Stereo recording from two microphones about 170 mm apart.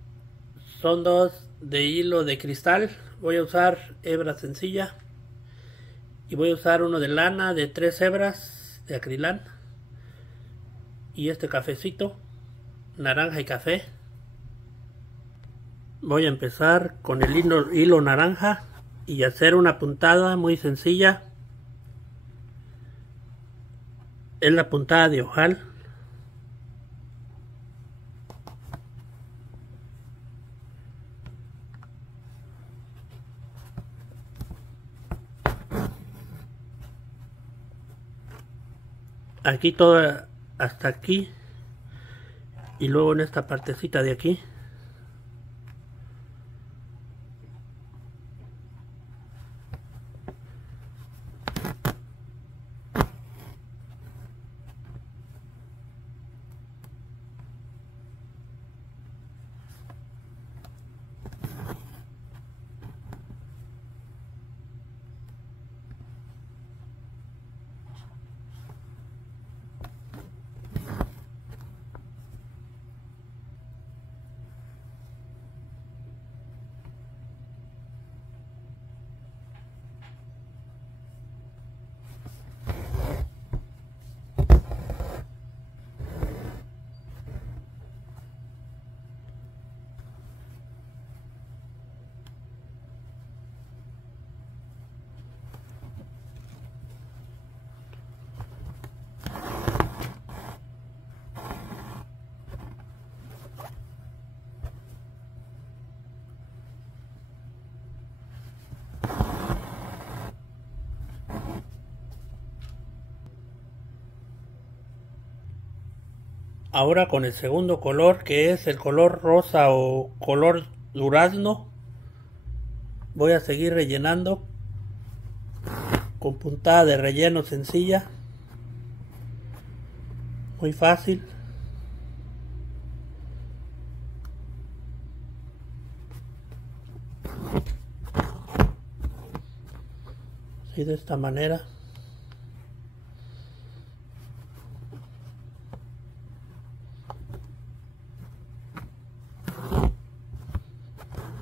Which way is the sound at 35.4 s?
5° right (ahead or behind).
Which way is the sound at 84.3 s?
5° right (ahead or behind).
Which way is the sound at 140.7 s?
20° right (ahead or behind).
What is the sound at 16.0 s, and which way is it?
Speech, 10° right (ahead or behind).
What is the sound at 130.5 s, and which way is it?
Speech, 20° right (ahead or behind).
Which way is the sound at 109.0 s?
10° right (ahead or behind).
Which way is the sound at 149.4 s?
Centre (ahead or behind).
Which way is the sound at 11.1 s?
5° right (ahead or behind).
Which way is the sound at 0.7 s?
10° right (ahead or behind).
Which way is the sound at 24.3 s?
10° right (ahead or behind).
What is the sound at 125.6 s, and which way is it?
Speech, 15° right (ahead or behind).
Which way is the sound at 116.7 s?
15° right (ahead or behind).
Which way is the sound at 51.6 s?
15° right (ahead or behind).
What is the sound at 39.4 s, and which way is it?
Speech, 10° right (ahead or behind).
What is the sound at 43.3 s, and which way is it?
Speech, 10° right (ahead or behind).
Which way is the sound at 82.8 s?
Centre (ahead or behind).